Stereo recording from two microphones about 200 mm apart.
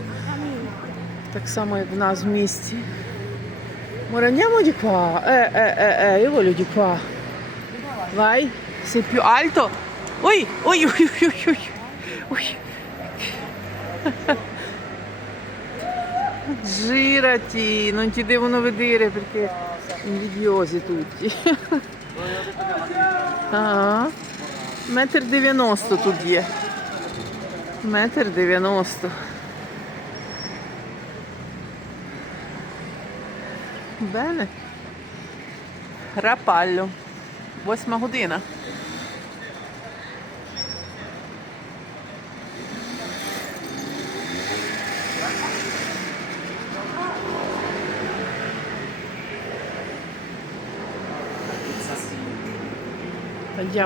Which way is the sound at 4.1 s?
15° left (ahead or behind).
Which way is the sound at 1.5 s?
20° left (ahead or behind).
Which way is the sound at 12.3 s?
5° left (ahead or behind).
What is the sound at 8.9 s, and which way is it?
Speech, 5° left (ahead or behind).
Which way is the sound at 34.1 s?
15° left (ahead or behind).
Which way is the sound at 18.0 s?
10° left (ahead or behind).